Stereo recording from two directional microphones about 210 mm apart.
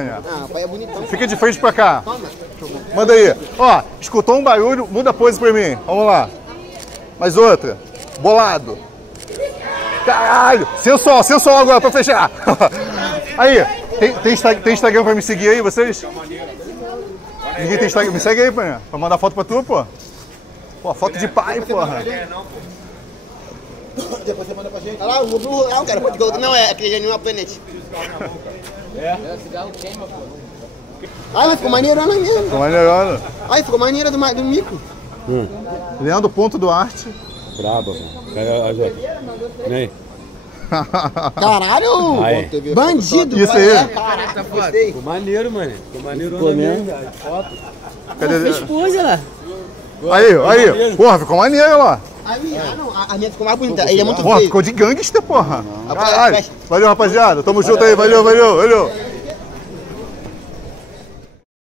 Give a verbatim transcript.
Ah, pai é bonitão. Fica de frente pra cá. Toma. Manda aí. Ó, escutou um barulho, muda a pose pra mim. Vamos lá. Mais outra. Bolado. Caralho. Sensual, sensual agora pra fechar. Aí, tem, tem, tem Instagram pra me seguir aí, vocês? Ninguém tem Instagram? Me segue aí, pra, pra mandar foto pra tu, pô. Pô, foto de pai, porra. Depois você manda pra gente. Olha lá, o Blue lá, cara. Não, é aquele Animal Planet. É? Cigarro queima, pô. Ai, ficou maneirona mesmo. Ficou maneirona. Ai, ficou maneira do, do mico. Hum. Leandro Ponto do Arte. Braba, mano. Vem. Caralho! Bandido! Isso aí! É, caraca, ficou maneiro, mano. Ficou maneiro mesmo. Cadê? Esposa lá. Aí, aí. Porra, ficou maneiro lá. Aí, ah, não, a minha ficou mais bonita. Ele é muito porra, feio. Ficou de gangster, porra. Caralho. Valeu, rapaziada. Tamo junto aí. Valeu, valeu, valeu.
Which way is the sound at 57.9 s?
15° right (ahead or behind).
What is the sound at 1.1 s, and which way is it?
Speech, 5° left (ahead or behind).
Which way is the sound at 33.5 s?
25° left (ahead or behind).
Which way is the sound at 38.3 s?
35° right (ahead or behind).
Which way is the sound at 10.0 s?
5° left (ahead or behind).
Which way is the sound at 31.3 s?
25° left (ahead or behind).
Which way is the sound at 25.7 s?
35° left (ahead or behind).